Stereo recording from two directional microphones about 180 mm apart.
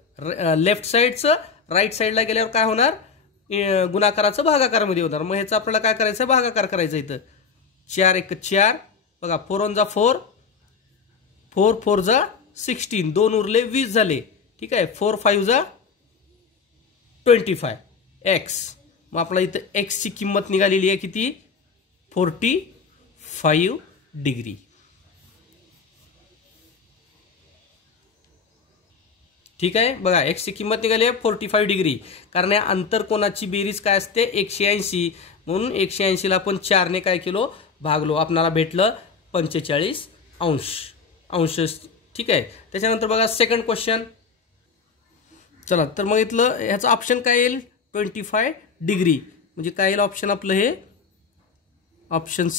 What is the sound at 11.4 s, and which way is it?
Speech, 40° left (ahead or behind).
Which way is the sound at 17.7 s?
35° left (ahead or behind).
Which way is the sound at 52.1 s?
45° left (ahead or behind).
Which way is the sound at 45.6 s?
45° left (ahead or behind).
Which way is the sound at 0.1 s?
40° left (ahead or behind).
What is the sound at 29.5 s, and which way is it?
Speech, 35° left (ahead or behind).